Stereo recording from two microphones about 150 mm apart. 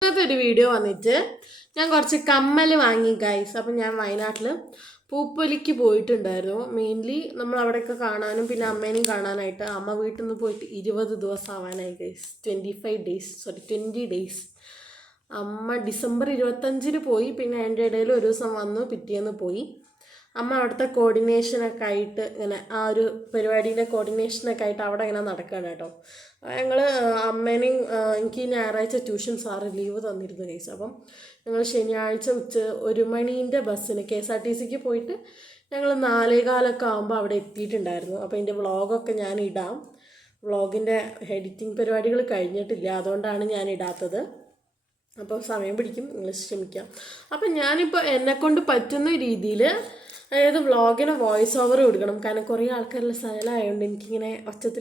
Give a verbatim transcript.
ഇന്നത്തെ ഒരു വീഡിയോ വന്നിട്ട് ഞാൻ കുറച്ച് കമ്മൽ വാങ്ങി ഗൈസ്. അപ്പം ഞാൻ വയനാട്ടിൽ പൂപ്പൊലിക്ക് പോയിട്ടുണ്ടായിരുന്നു. മെയിൻലി നമ്മൾ അവിടെയൊക്കെ കാണാനും പിന്നെ അമ്മേനെയും കാണാനായിട്ട്. അമ്മ വീട്ടിൽ നിന്ന് പോയിട്ട് ഇരുപത് ദിവസം ആവാനായി guys. Twenty five days sorry twenty days. അമ്മ ഡിസംബർ ഇരുപത്തഞ്ചിന് പോയി. പിന്നെ അതിൻ്റെ ഇടയിൽ ഒരു ദിവസം വന്നു, പിറ്റേന്ന് പോയി. അമ്മ അവിടുത്തെ കോർഡിനേഷനൊക്കെ ആയിട്ട് ഇങ്ങനെ ആ ഒരു പരിപാടീൻ്റെ കോർഡിനേഷനൊക്കെ ആയിട്ട് അവിടെ ഇങ്ങനെ നടക്കുകയാണ് കേട്ടോ. ഞങ്ങൾ അമ്മേനെയും എനിക്ക് ഞായറാഴ്ച ട്യൂഷൻ സാറ് ലീവ് തന്നിരുന്നു കേസ്. അപ്പം ഞങ്ങൾ ശനിയാഴ്ച ഉച്ച ഒരു മണീൻ്റെ ബസ്സിന് കെ എസ് ആർ ടി സിക്ക് പോയിട്ട് ഞങ്ങൾ നാലേകാലൊക്കെ ആകുമ്പോൾ അവിടെ എത്തിയിട്ടുണ്ടായിരുന്നു. അപ്പോൾ ഇതിൻ്റെ വ്ളോഗൊക്കെ ഞാൻ ഇടാം. വ്ളോഗിൻ്റെ എഡിറ്റിംഗ് പരിപാടികൾ കഴിഞ്ഞിട്ടില്ല, അതുകൊണ്ടാണ് ഞാൻ ഇടാത്തത്. അപ്പോൾ സമയം പിടിക്കും, നിങ്ങൾ ക്ഷമിക്കാം. അപ്പം ഞാനിപ്പോൾ എന്നെക്കൊണ്ട് പറ്റുന്ന രീതിയിൽ അതായത് വ്ളോഗിന് വോയിസ് ഓവർ കൊടുക്കണം. കാരണം കുറേ ആൾക്കാരുള്ള സ്ഥലമായതുകൊണ്ട് എനിക്കിങ്ങനെ ഒച്ചത്തിൽ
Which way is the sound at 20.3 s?
Centre (ahead or behind).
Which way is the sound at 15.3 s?
5° left (ahead or behind).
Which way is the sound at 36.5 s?
Centre (ahead or behind).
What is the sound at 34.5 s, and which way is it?
A woman's voice, 30° left (ahead or behind).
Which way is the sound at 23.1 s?
5° left (ahead or behind).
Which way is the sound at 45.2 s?
5° left (ahead or behind).